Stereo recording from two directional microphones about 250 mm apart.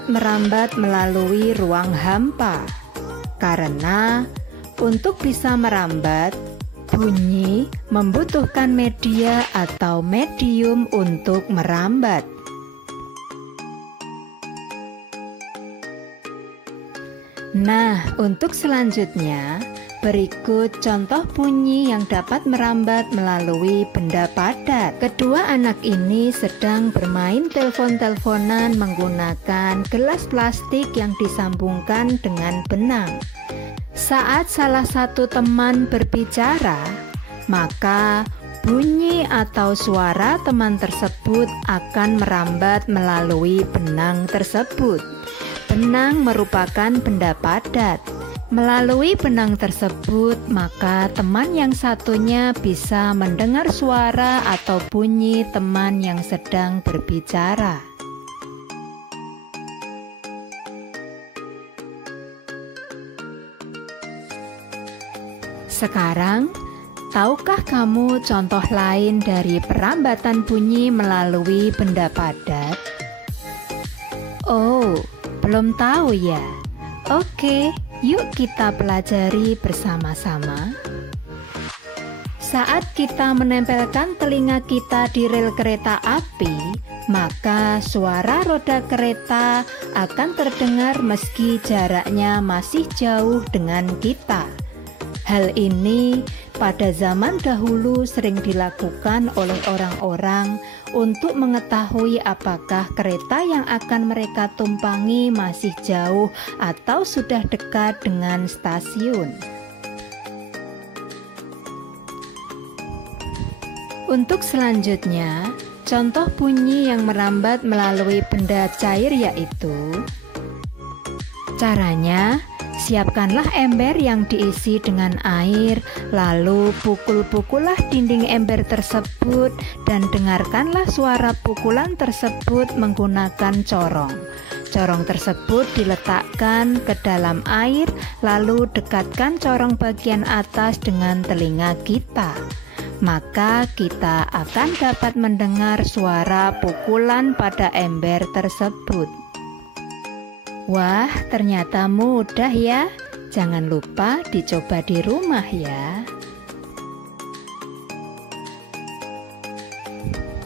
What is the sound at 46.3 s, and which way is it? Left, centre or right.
Speech, right.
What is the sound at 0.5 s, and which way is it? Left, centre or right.
Speech, right.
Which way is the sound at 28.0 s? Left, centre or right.
Right.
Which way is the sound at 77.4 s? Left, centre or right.
Right.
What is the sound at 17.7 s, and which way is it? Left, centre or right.
Speech, right.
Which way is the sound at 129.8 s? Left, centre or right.
Right.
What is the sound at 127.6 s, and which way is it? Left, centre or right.
Speech, right.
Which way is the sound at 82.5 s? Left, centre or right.
Right.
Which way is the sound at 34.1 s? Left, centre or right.
Right.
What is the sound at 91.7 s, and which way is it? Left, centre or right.
Speech, right.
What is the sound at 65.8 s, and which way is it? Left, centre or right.
Speech, right.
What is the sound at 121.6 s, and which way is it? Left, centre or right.
Speech, right.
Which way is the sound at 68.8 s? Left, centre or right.
Right.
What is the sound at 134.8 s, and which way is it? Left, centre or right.
Speech, right.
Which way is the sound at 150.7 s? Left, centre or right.
Right.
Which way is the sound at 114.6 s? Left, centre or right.
Right.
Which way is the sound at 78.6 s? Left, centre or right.
Right.